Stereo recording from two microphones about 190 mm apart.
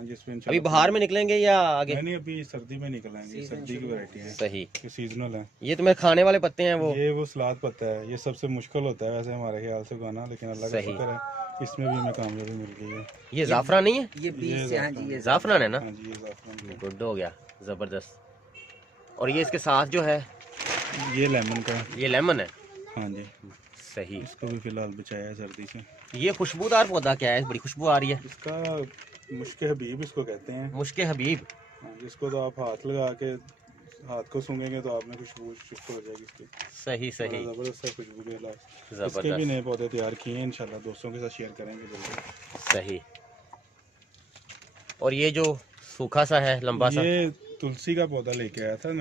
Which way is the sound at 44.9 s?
Centre (ahead or behind).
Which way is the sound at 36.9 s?
5° left (ahead or behind).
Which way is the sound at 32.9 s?
20° right (ahead or behind).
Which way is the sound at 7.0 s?
45° right (ahead or behind).